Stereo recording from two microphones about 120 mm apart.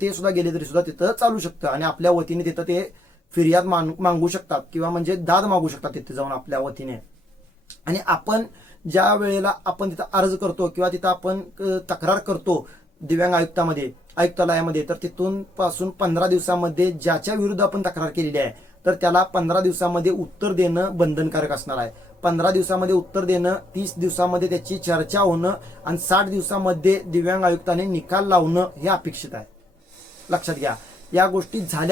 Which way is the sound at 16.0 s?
15° right (ahead or behind).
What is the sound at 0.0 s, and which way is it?
Speech, 15° right (ahead or behind).